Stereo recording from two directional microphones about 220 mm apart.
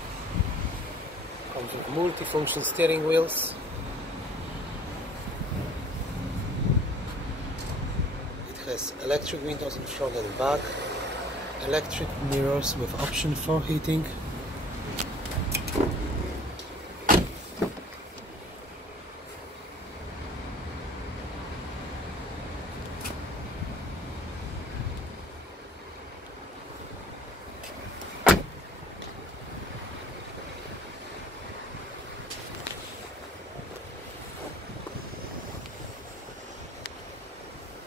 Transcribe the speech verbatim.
Comes with multi-function steering wheels. It has electric windows in front and back, electric mirrors with option for heating.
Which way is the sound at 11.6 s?
5° right (ahead or behind).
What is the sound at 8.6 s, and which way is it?
Speech, 5° right (ahead or behind).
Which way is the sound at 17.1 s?
40° right (ahead or behind).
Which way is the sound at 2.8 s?
10° right (ahead or behind).